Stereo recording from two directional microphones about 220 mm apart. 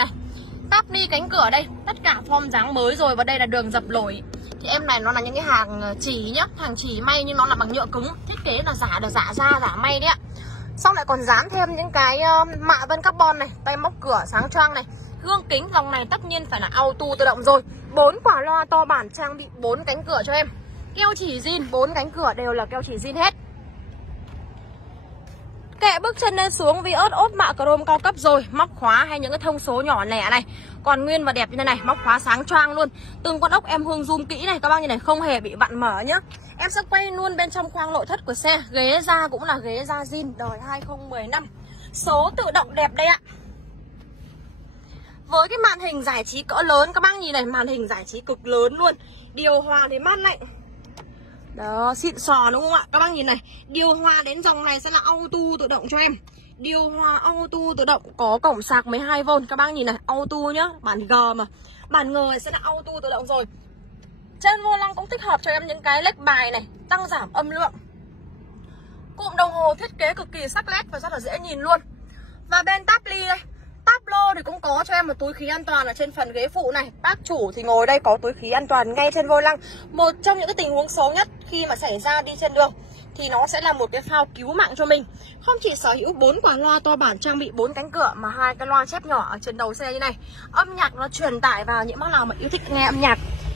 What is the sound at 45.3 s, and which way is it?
A woman's voice, 15° right (ahead or behind).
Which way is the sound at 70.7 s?
Centre (ahead or behind).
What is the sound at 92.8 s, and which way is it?
Speech, 10° right (ahead or behind).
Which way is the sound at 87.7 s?
10° right (ahead or behind).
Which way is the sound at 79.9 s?
25° right (ahead or behind).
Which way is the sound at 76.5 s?
15° right (ahead or behind).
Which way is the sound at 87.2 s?
30° right (ahead or behind).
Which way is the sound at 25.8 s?
5° right (ahead or behind).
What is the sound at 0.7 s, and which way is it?
A woman's voice, 20° right (ahead or behind).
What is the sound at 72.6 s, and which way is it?
Speech, 15° right (ahead or behind).